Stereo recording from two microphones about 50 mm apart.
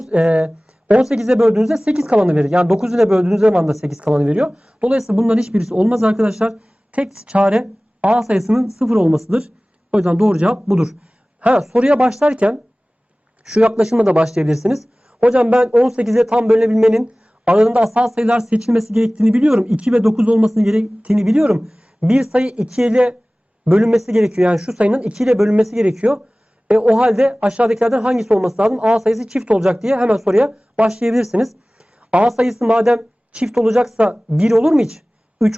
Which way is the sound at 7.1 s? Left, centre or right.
Right.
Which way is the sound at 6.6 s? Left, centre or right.
Right.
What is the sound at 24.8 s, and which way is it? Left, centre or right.
A man's voice, right.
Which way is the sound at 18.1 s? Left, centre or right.
Centre.